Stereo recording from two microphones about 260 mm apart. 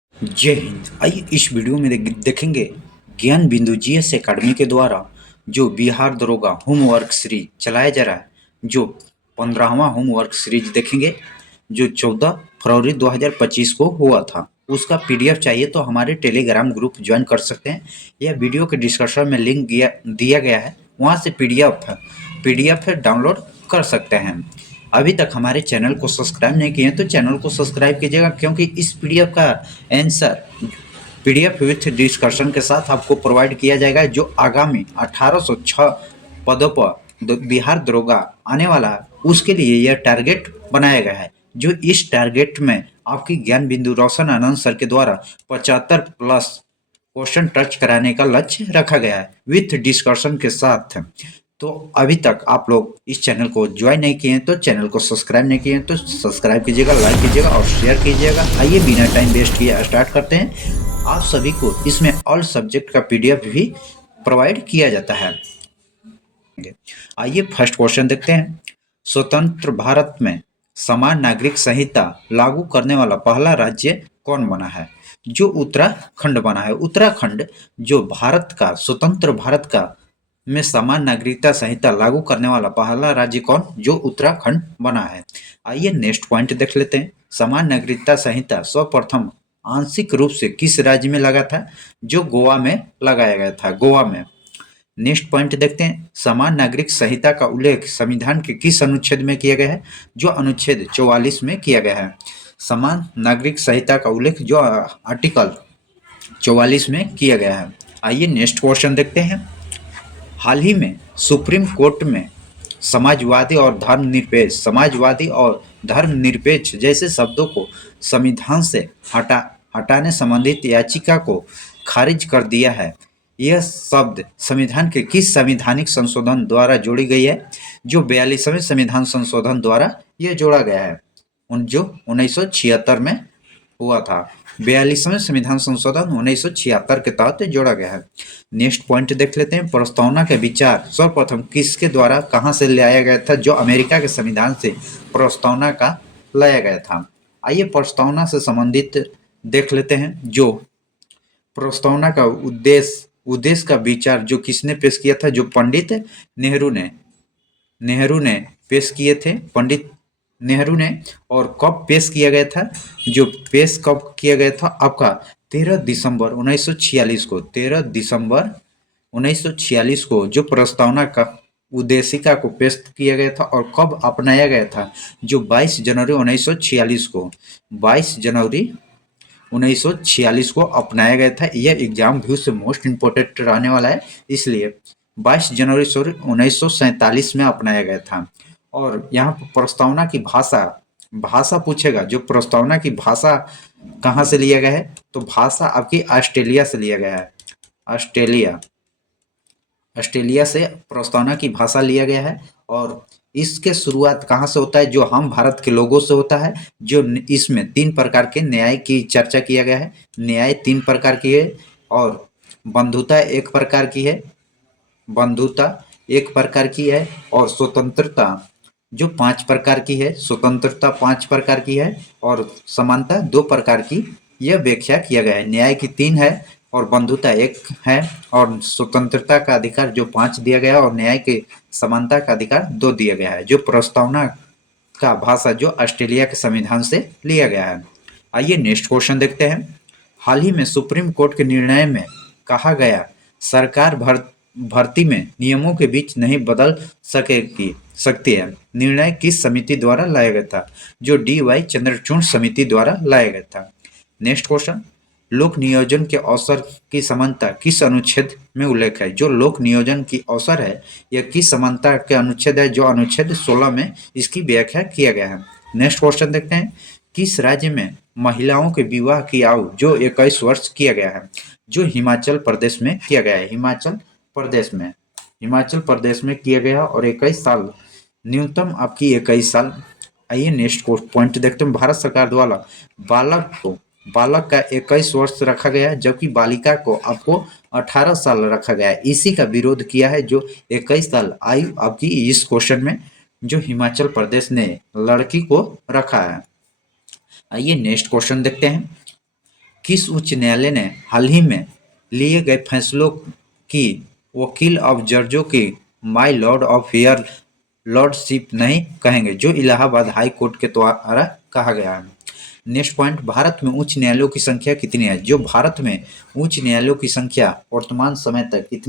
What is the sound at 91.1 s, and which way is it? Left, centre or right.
Speech, left.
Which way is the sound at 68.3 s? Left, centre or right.
Left.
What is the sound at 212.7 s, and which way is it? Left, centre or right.
Speech, left.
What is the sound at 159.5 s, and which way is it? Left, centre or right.
Speech, left.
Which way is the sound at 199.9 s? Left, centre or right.
Left.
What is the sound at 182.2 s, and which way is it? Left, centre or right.
Speech, left.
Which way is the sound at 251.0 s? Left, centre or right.
Left.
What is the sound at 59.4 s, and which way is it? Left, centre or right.
Speech, left.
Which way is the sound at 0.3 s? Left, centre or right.
Left.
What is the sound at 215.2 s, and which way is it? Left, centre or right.
Speech, left.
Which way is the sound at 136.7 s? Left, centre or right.
Left.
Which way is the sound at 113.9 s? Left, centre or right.
Left.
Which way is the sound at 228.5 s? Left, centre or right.
Left.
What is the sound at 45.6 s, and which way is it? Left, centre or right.
Speech, left.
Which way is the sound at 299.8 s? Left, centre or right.
Left.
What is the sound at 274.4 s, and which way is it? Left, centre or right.
Speech, left.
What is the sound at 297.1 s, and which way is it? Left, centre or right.
Speech, left.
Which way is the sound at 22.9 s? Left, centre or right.
Left.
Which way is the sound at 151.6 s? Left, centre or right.
Left.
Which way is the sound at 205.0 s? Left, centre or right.
Left.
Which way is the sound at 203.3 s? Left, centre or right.
Left.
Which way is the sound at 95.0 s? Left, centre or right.
Left.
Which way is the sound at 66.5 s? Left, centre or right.
Left.